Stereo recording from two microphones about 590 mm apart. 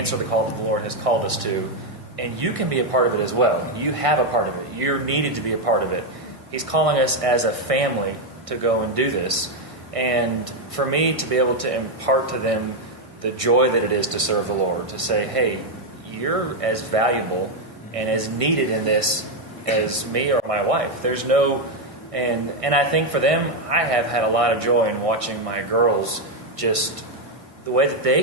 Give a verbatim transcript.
answer the call that the Lord has called us to. And you can be a part of it as well. You have a part of it. You're needed to be a part of it. He's calling us as a family to go and do this. And for me to be able to impart to them the joy that it is to serve the Lord, to say, hey, you're as valuable and as needed in this as me or my wife. There's no, and and I think for them, I have had a lot of joy in watching my girls just the way that they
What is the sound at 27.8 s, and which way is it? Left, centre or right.
A man's voice, right.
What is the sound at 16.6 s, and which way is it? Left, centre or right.
A man's voice, right.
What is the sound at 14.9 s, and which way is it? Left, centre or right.
A man's voice, right.